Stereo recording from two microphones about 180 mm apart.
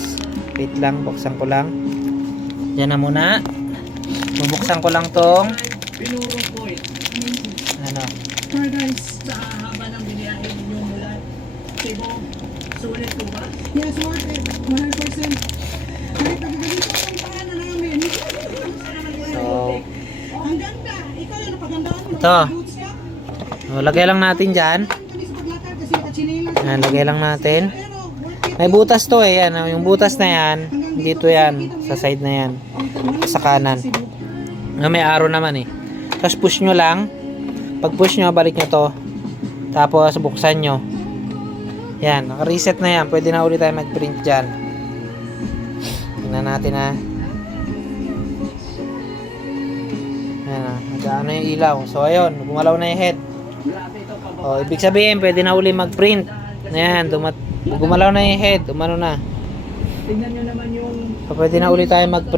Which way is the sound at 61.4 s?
15° right (ahead or behind).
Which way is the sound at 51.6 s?
Centre (ahead or behind).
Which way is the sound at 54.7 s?
Centre (ahead or behind).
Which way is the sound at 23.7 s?
5° right (ahead or behind).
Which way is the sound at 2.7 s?
30° right (ahead or behind).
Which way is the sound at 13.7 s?
10° right (ahead or behind).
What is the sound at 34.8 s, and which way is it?
Speech, 5° right (ahead or behind).